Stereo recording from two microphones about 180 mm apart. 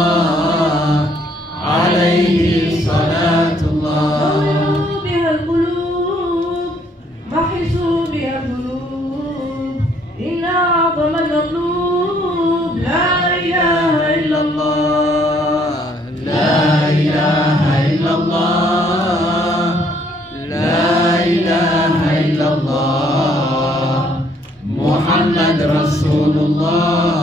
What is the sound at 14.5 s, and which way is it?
Mantra, 20° left (ahead or behind).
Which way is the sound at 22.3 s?
20° left (ahead or behind).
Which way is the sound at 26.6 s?
20° left (ahead or behind).